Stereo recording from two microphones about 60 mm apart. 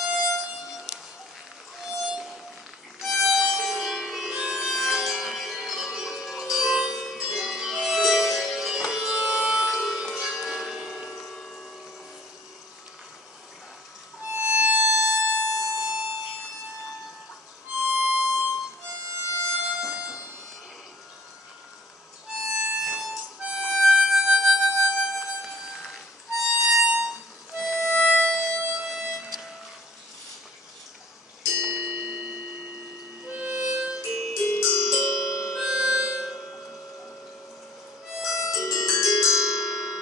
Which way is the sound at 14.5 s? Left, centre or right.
Right.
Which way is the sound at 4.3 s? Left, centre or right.
Centre.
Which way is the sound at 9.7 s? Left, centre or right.
Centre.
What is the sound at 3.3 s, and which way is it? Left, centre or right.
Music, centre.